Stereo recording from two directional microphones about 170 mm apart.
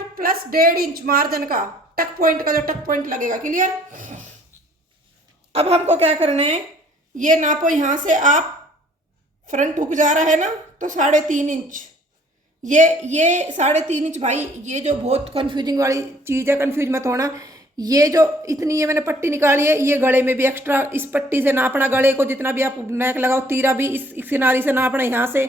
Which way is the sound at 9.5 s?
50° right (ahead or behind).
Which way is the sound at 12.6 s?
50° right (ahead or behind).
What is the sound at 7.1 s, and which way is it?
A woman's voice, 50° right (ahead or behind).